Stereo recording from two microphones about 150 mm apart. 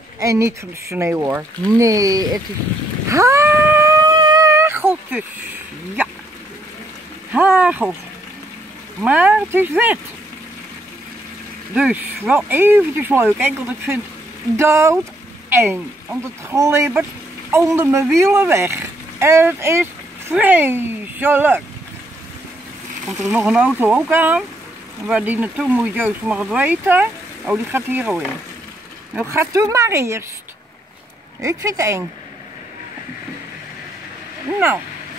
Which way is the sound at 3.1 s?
20° right (ahead or behind).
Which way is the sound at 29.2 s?
20° right (ahead or behind).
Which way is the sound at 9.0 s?
10° right (ahead or behind).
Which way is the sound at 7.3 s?
10° right (ahead or behind).